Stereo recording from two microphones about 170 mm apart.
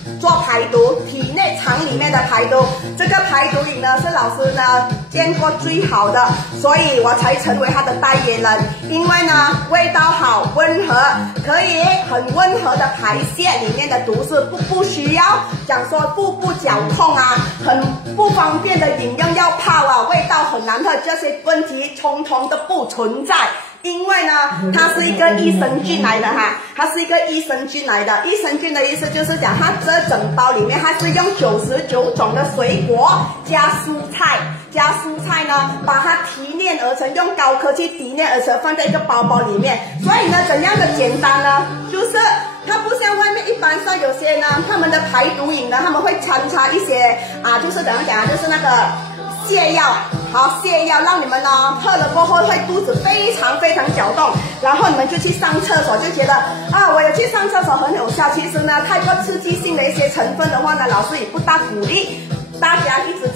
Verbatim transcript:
做排毒，体内肠里面的排毒。这个排毒饮呢是老师呢见过最好的，所以我才成为它的代言人。因为呢味道好，温和，可以很温和的排泄里面的毒素，不不需要讲说步步绞痛啊，很不方便的饮用要泡啊，味道很难喝，这些问题通通都不存在。因为呢，它是一个益生菌来的哈，它是一个益生菌来的。益生菌的意思就是讲，它这整包里面它是用九十九种的水果加蔬菜，加蔬菜呢，把它提炼而成，用高科技提炼而成，放在一个包包里面。所以呢，怎样的简单呢？就是它不像外面一般上有些呢，他们的排毒饮呢，他们会掺插一些啊，就是怎样讲啊，就是那个泻药。好，泻药让你们呢喝了过后会肚子非常非常绞痛，然后你们就去上厕所，就觉得啊，我有去上厕所很有效。其实呢，太过刺激性的一些成分的话呢，老师也不大鼓励大家一直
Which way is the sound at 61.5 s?
15° left (ahead or behind).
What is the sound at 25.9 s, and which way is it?
A woman's voice, centre (ahead or behind).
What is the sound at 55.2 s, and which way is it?
A woman's voice, 20° left (ahead or behind).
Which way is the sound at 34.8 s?
15° left (ahead or behind).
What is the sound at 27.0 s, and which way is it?
A woman's voice, 15° left (ahead or behind).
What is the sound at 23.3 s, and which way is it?
A woman's voice, 10° left (ahead or behind).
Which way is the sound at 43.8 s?
20° left (ahead or behind).